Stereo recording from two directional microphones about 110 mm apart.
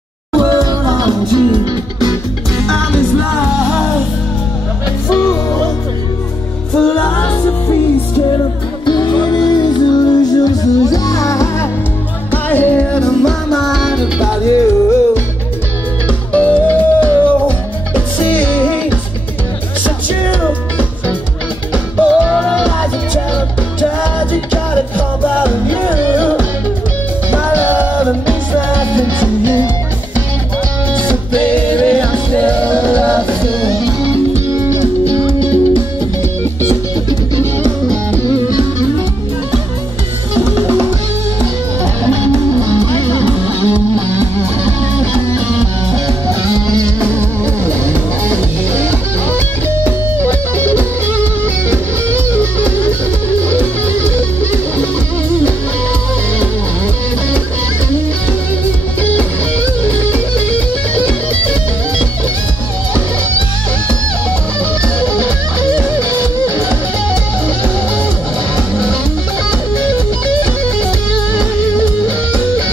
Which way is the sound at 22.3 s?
Centre (ahead or behind).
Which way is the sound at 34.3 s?
25° right (ahead or behind).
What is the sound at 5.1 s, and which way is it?
Music, 25° left (ahead or behind).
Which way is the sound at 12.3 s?
15° left (ahead or behind).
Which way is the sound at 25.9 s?
15° left (ahead or behind).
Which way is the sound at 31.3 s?
10° left (ahead or behind).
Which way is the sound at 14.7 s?
25° left (ahead or behind).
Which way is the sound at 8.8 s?
45° left (ahead or behind).